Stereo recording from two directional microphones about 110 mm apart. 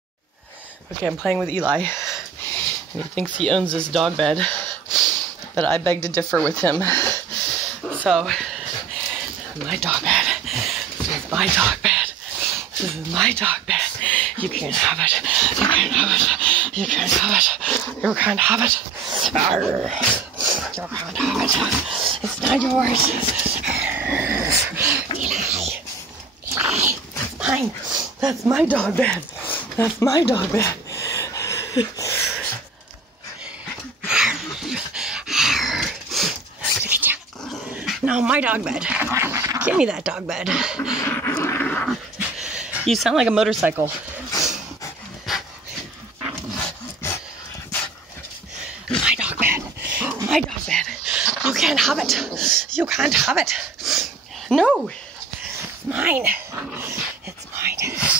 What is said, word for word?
Okay, I'm playing with Eli, and he thinks he owns this dog bed, but I beg to differ with him. So, my dog bed. This is my dog bed. This is my dog bed. You can't have it. You can't have it. You can't have it. You can't have it. Arr. You can't have it. It's not yours. Eli. Eli. That's mine. That's my dog bed. That's my dog bed. Now my dog bed. Give me that dog bed. You sound like a motorcycle. My dog bed. My dog bed. You can't have it. You can't have it. No. It's mine. It's mine.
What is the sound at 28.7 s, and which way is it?
Speech, 10° left (ahead or behind).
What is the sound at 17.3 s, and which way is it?
Speech, 10° right (ahead or behind).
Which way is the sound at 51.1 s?
10° right (ahead or behind).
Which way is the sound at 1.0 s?
10° left (ahead or behind).